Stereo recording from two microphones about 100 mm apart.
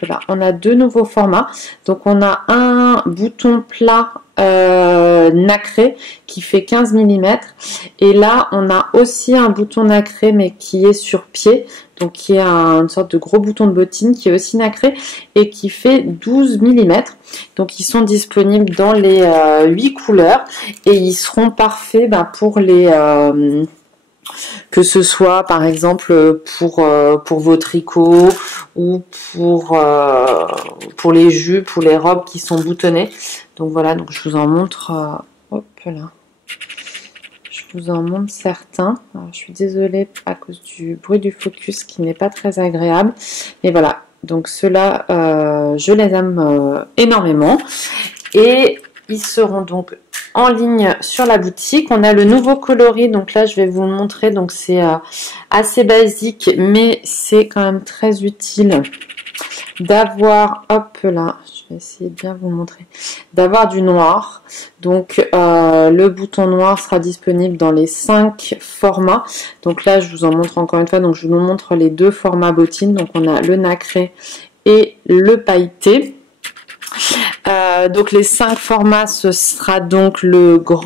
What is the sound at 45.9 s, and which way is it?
Speech, 50° left (ahead or behind).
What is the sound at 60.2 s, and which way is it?
Speech, 50° left (ahead or behind).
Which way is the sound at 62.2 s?
45° left (ahead or behind).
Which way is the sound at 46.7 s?
70° left (ahead or behind).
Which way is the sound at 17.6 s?
65° left (ahead or behind).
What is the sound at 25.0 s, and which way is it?
Speech, 45° left (ahead or behind).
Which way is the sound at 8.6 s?
70° left (ahead or behind).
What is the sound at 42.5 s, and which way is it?
Speech, 40° left (ahead or behind).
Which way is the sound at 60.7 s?
60° left (ahead or behind).